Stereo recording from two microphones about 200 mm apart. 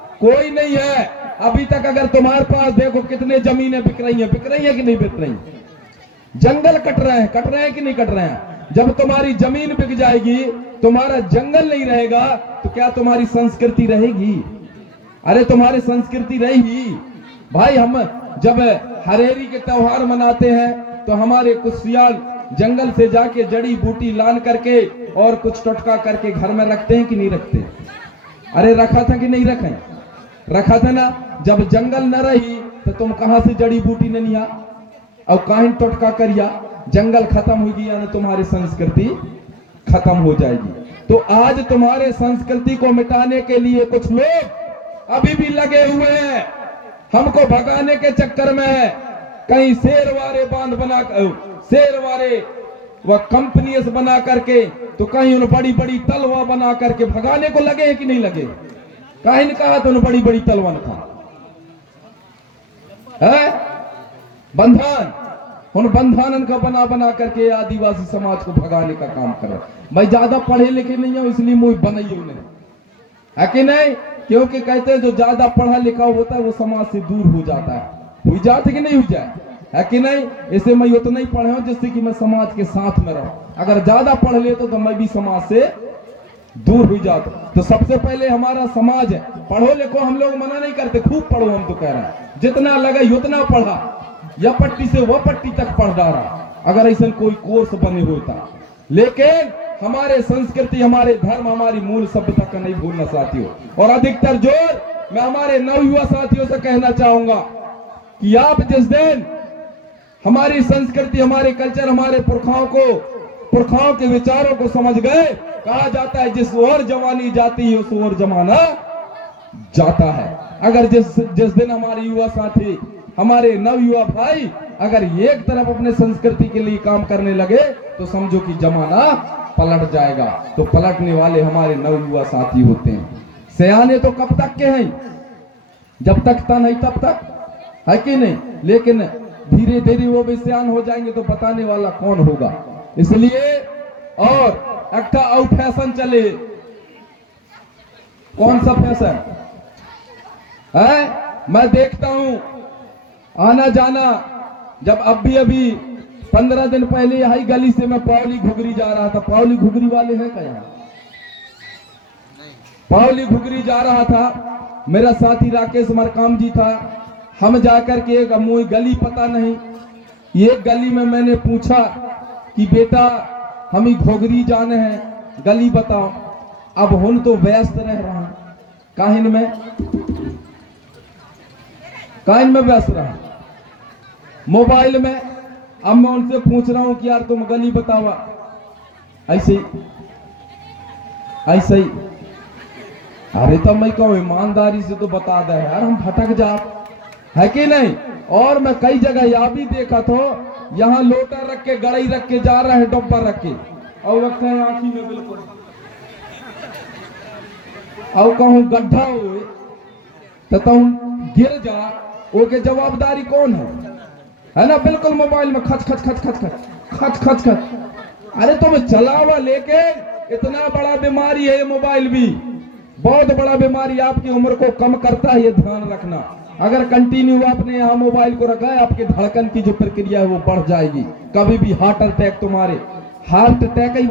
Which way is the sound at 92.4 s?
50° left (ahead or behind).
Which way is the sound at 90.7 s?
50° left (ahead or behind).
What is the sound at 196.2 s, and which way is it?
A man's voice, 50° left (ahead or behind).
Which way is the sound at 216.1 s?
60° left (ahead or behind).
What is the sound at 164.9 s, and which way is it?
A man's voice, 50° left (ahead or behind).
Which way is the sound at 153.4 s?
50° left (ahead or behind).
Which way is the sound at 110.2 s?
55° left (ahead or behind).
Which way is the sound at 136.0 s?
50° left (ahead or behind).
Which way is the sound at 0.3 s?
55° left (ahead or behind).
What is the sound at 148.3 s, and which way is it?
A man's voice, 50° left (ahead or behind).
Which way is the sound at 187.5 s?
50° left (ahead or behind).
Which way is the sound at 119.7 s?
45° left (ahead or behind).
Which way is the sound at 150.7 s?
50° left (ahead or behind).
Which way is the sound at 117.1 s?
45° left (ahead or behind).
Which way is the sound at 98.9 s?
50° left (ahead or behind).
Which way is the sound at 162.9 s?
50° left (ahead or behind).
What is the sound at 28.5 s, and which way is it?
A man's voice, 55° left (ahead or behind).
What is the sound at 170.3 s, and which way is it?
A man's voice, 50° left (ahead or behind).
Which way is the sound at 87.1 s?
50° left (ahead or behind).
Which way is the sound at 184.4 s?
45° left (ahead or behind).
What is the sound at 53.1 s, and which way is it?
A man's voice, 50° left (ahead or behind).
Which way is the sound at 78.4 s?
50° left (ahead or behind).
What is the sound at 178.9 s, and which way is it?
A man's voice, 50° left (ahead or behind).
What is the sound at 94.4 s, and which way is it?
A man's voice, 45° left (ahead or behind).